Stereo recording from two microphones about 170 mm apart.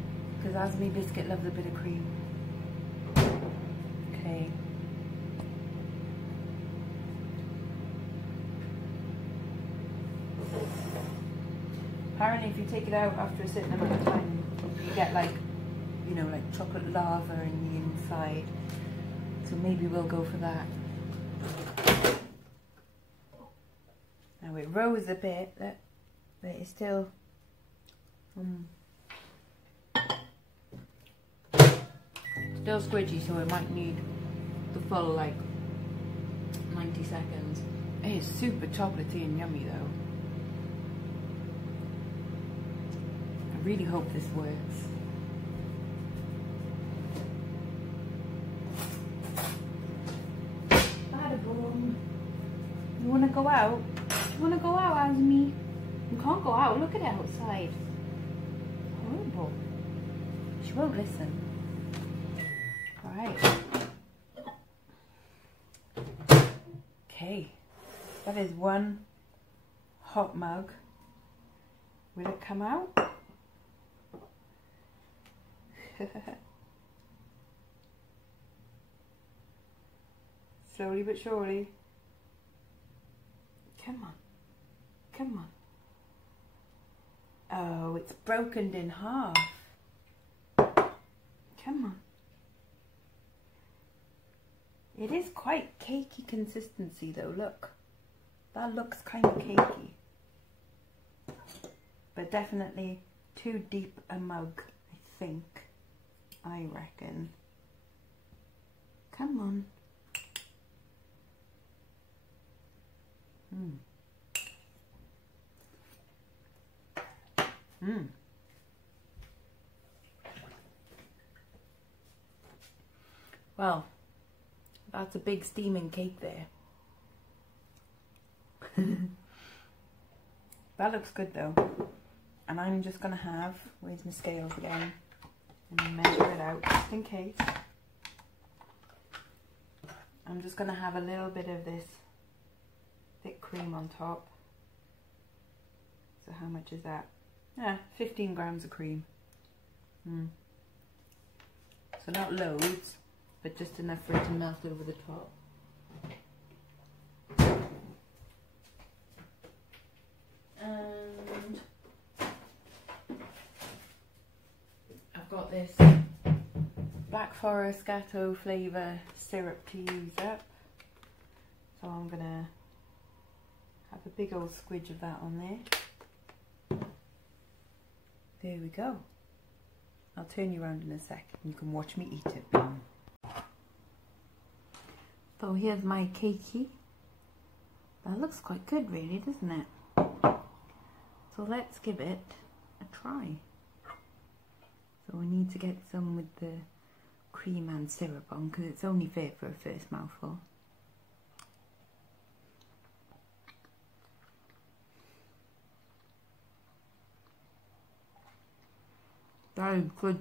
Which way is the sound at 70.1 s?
10° left (ahead or behind).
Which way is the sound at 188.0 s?
15° right (ahead or behind).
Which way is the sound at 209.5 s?
10° right (ahead or behind).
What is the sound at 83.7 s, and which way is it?
Speech, 10° left (ahead or behind).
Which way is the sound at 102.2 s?
10° left (ahead or behind).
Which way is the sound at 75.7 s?
5° left (ahead or behind).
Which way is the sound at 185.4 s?
15° right (ahead or behind).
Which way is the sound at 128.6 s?
10° left (ahead or behind).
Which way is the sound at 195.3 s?
15° right (ahead or behind).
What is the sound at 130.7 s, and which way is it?
Speech, 10° left (ahead or behind).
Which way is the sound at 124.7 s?
10° left (ahead or behind).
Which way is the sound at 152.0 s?
5° left (ahead or behind).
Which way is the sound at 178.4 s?
15° left (ahead or behind).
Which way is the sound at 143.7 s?
10° left (ahead or behind).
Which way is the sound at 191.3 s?
10° right (ahead or behind).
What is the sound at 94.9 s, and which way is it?
Speech, 10° left (ahead or behind).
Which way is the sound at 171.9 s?
5° left (ahead or behind).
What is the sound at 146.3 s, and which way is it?
A woman's voice, 10° left (ahead or behind).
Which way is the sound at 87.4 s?
10° left (ahead or behind).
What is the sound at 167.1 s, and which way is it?
A woman's voice, 10° left (ahead or behind).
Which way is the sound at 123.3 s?
10° left (ahead or behind).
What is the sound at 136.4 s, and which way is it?
Speech, centre (ahead or behind).